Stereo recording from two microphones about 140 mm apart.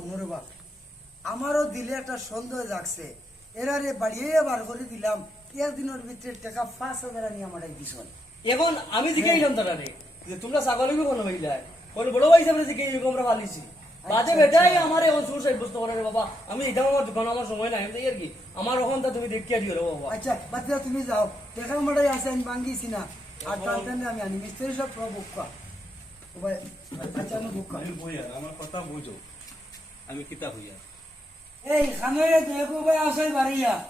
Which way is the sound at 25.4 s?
25° left (ahead or behind).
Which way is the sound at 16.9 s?
25° left (ahead or behind).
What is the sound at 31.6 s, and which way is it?
A man's voice, 15° right (ahead or behind).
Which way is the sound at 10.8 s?
25° left (ahead or behind).